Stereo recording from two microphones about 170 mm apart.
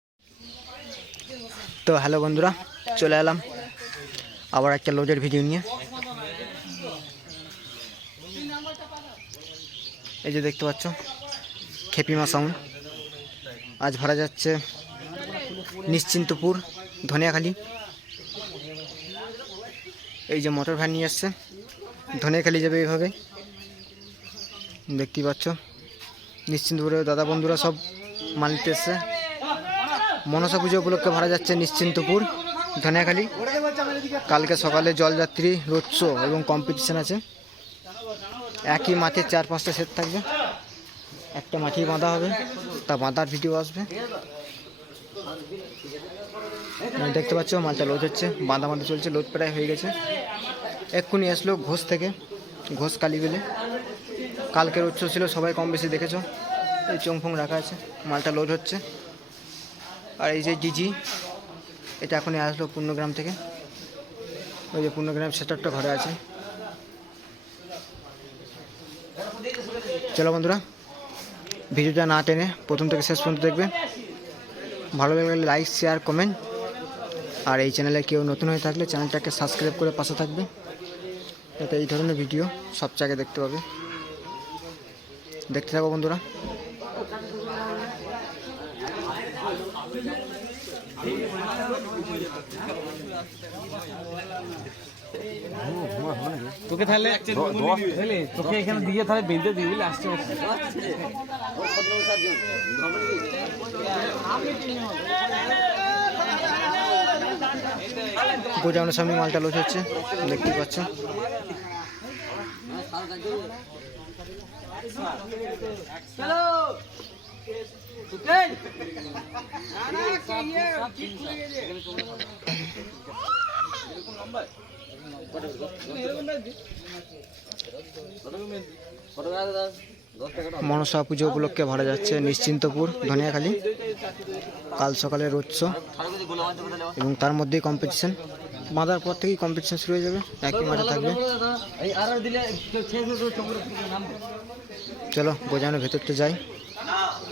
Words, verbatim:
তো হ্যালো বন্ধুরা, চলে এলাম আবার একটা লজের ভিডিও নিয়ে। এই যে দেখতে পাচ্ছ খেপিমা সাউন্ড। আজ ভরা যাচ্ছে নিশ্চিন্তপুর ধনিয়াখালী। এই যে মোটর ভ্যান নিয়ে আসছে, ধনিয়াখালী যাবে এইভাবে দেখতেই পাচ্ছ। নিশ্চিন্তপুরে দাদা বন্ধুরা সব মাল নিতে এসছে। মনসা পুজো উপলক্ষে ভরা যাচ্ছে নিশ্চিন্তপুর ধনিয়াখালী। কালকে সকালে জলযাত্রী রোড শো এবং কম্পিটিশান আছে। একই মাঠে চার পাঁচটা সেট থাকবে, একটা মাঠেই বাঁধা হবে, তা বাঁধার ভিডিও আসবে। দেখতে পাচ্ছ মালটা লোড হচ্ছে, বাঁধা বাঁধা চলছে, লোড প্রায় হয়ে গেছে। এক্ষুনি আসলো ঘোষ থেকে, ঘোষ কালীবেলে। কালকে রোড শো ছিল, সবাই কম বেশি দেখেছো। এই চংফং রাখা আছে, মালটা লোড হচ্ছে। আর এই যে ডিজি, এটা এখনই আসলো পূর্ণগ্রাম থেকে। ওই যে পূর্ণগ্রাম সেটআপটা ঘরে আছে। চলো বন্ধুরা, ভিডিওটা না টেনে প্রথম থেকে শেষ পর্যন্ত দেখবে। ভালো লাগলে লাইক, শেয়ার, কমেন্ট। আর এই চ্যানেলে কেউ নতুন হয়ে থাকলে চ্যানেলটাকে সাবস্ক্রাইব করে পাশে থাকবে, যাতে এই ধরনের ভিডিও সব জায়গায় দেখতে পাবে। দেখতে থাকো বন্ধুরা। তোকে তাহলে তোকে এখানে দিয়ে তাহলে বেঁধে দিবি আসতে আসতে। গোডাউনের সামনে মালটা লোড হচ্ছে, দেখতেই পাচ্ছ। মনসা পুজো উপলক্ষে ভরা যাচ্ছে নিশ্চিন্তপুর ধনিয়াখালী। কাল সকালে রোড শো এবং তার মধ্যেই কম্পিটিশন। বাঁধার পর থেকেই কম্পিটিশন শুরু হয়ে যাবে, একই মাঠে থাকবে। চলো গোজানোর ভেতরটা যাই।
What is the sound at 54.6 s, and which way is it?
Speech, 20° left (ahead or behind).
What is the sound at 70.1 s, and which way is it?
Speech, 20° left (ahead or behind).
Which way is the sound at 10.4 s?
Centre (ahead or behind).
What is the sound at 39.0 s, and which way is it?
Speech, 25° left (ahead or behind).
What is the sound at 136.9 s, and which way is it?
A man's voice, 20° left (ahead or behind).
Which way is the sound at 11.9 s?
10° left (ahead or behind).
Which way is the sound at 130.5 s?
5° right (ahead or behind).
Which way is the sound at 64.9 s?
5° left (ahead or behind).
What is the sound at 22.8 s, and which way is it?
A man's voice, 15° right (ahead or behind).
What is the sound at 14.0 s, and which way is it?
A man's voice, 20° left (ahead or behind).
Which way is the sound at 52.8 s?
20° left (ahead or behind).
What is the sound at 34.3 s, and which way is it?
Speech, 20° left (ahead or behind).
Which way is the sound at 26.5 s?
20° left (ahead or behind).